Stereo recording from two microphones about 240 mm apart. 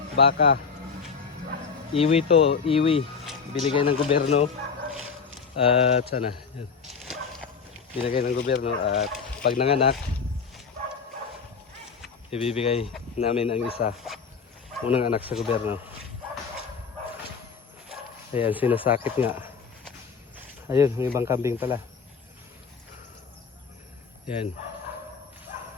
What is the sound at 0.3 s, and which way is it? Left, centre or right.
Speech, left.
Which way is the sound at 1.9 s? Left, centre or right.
Left.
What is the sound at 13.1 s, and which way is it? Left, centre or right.
Speech, left.